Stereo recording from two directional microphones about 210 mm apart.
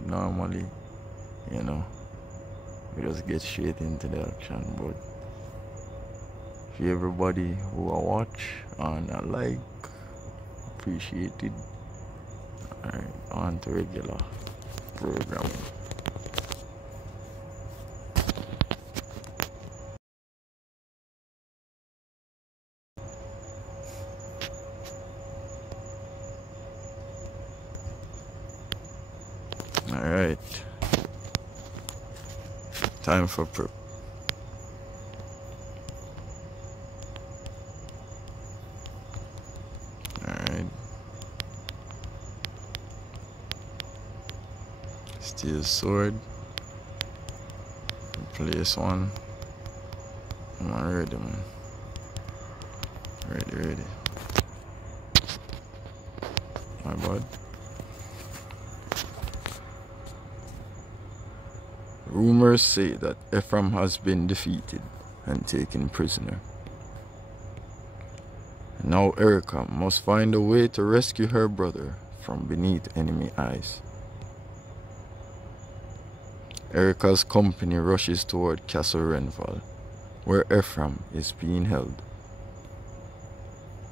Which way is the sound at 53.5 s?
5° right (ahead or behind).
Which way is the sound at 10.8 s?
Centre (ahead or behind).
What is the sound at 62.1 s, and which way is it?
Speech, 5° right (ahead or behind).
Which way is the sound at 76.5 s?
5° right (ahead or behind).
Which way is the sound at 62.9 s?
5° right (ahead or behind).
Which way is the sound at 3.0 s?
Centre (ahead or behind).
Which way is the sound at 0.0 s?
Centre (ahead or behind).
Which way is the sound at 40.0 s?
5° right (ahead or behind).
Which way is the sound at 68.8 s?
5° right (ahead or behind).